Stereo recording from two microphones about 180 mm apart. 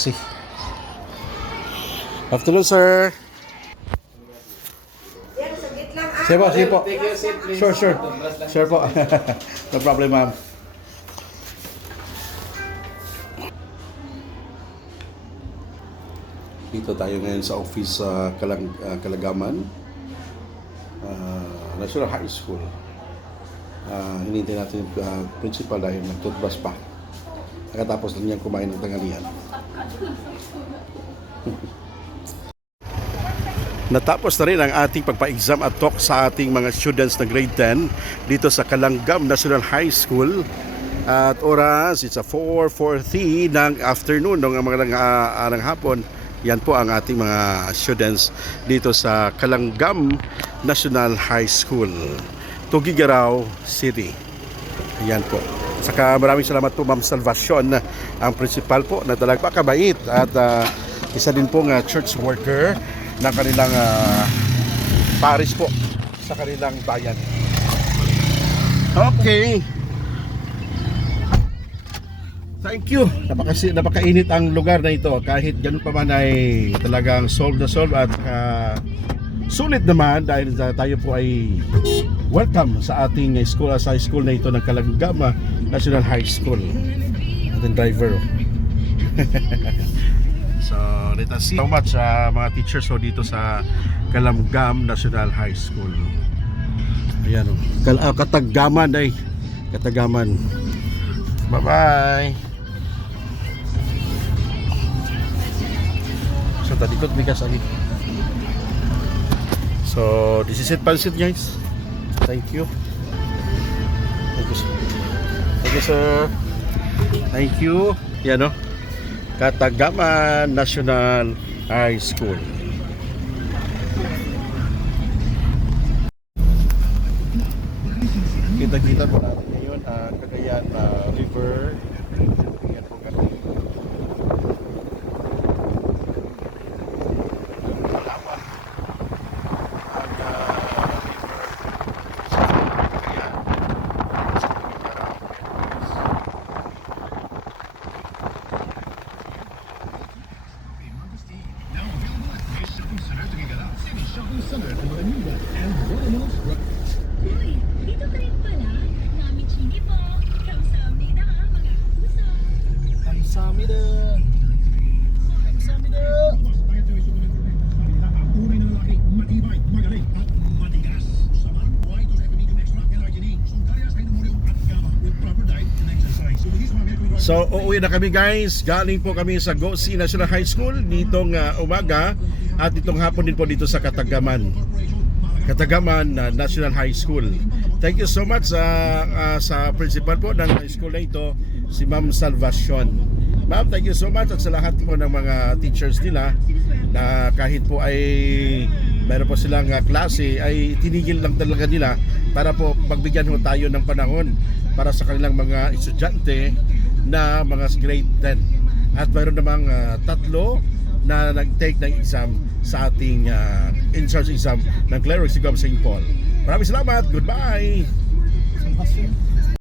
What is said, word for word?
See. Afternoon, sir. Yes, saglit lang. Sige po, sige po. Sure, sure. Sure po. No problem, ma'am. Dito tayo ngayon sa office sa uh, Kalang, uh, Kalagaman uh, National High School. Uh, hinintay natin yung uh, principal dahil nag-toothbrush pa. Nakatapos lang niyang kumain ng tanghalian. Natapos na rin ang ating pagpa-exam at talk sa ating mga students na grade ten dito sa Kalangam National High School. At oras, it's a four forty ng afternoon, ng mga uh, ng hapon. Yan po ang ating mga students dito sa Kalangam National High School, Tuguegarao City. Yan po. Saka maraming salamat po Ma'am Salvacion, ang principal po na talagang pakabait at uh, isa din pong uh, church worker ng kanilang uh, parish po sa kanilang bayan. Okay. Thank you. Napakasi, napakainit ang lugar na ito. Kahit ganun pa man ay talagang solve na solve at uh, sulit naman dahil uh, tayo po ay welcome sa ating school, sa school na ito ng Kalangam National High School. Ating driver. So, let us see how much uh, mga teachers so dito sa Kalangam National High School. Ayan o. Oh. Katagaman ay. Katagaman. Bye-bye. So, tadi ko bigas lagi. So, this is it, pansit guys. Thank you. Thank you, sir. Thank you, sir. Thank you. Yan o. Katagaman National High School. Kita-kita po natin ngayon ang uh, Cagayan uh, River. Yan po kami. Malawa. Ang uh, river sa Cagayan. Sa Tuguegarao. Dito ka rin pala. Nami chini po. Kamsahamnida ha, mga kapuso. Kamsahamnida. Kamsahamnida. Unay na lalaki, matibay, magaling at matigas. Saman, why to have medium extra L-arginine. Sungkarias kayo ng muryong at gama with proper diet and exercise. So, uuwi na kami guys. Galing po kami sa Gosi National High School nitong uh, umaga at itong hapon din po dito sa Katagaman. Katagaman uh, National High School. Thank you so much uh, uh, sa principal po ng high school na ito, si Ma'am Salvacion. Ma'am, thank you so much at sa lahat po ng mga teachers nila na kahit po ay meron po silang uh, klase ay tinigil lang talaga nila para po pagbigyan ho tayo ng panahon para sa kanilang mga estudyante na mga grade ten. At mayroon namang uh, tatlo na nag-take ng exam sa ating uh, in-charge exam ng Clerics Exam Saint Paul. Maraming salamat. Goodbye.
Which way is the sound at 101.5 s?
25° left (ahead or behind).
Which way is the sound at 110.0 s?
10° right (ahead or behind).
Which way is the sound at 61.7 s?
5° right (ahead or behind).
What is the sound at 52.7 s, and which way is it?
Speech, centre (ahead or behind).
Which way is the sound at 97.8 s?
15° left (ahead or behind).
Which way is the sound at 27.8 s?
Centre (ahead or behind).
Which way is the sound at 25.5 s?
5° left (ahead or behind).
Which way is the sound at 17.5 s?
Centre (ahead or behind).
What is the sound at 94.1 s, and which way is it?
Speech, centre (ahead or behind).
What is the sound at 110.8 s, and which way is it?
Speech, centre (ahead or behind).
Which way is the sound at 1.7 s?
40° left (ahead or behind).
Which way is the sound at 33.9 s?
5° right (ahead or behind).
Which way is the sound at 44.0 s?
5° right (ahead or behind).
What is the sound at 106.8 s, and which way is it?
Speech, 25° left (ahead or behind).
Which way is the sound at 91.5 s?
5° right (ahead or behind).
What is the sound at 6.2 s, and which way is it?
Speech, 60° left (ahead or behind).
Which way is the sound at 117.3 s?
5° right (ahead or behind).